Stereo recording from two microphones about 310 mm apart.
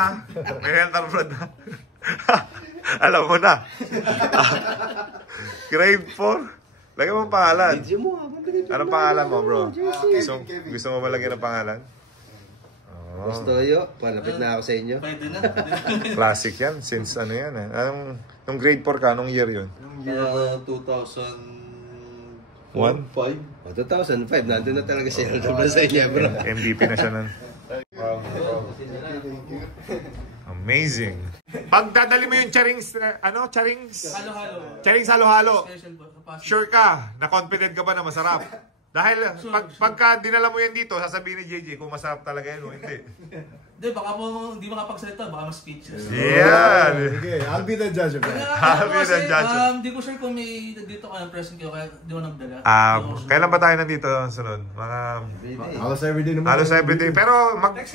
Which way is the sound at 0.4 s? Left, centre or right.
Right.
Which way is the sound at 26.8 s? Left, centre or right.
Centre.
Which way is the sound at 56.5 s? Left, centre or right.
Centre.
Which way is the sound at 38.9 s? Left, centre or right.
Centre.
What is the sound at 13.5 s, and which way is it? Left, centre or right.
Speech, right.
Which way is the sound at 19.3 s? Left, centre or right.
Centre.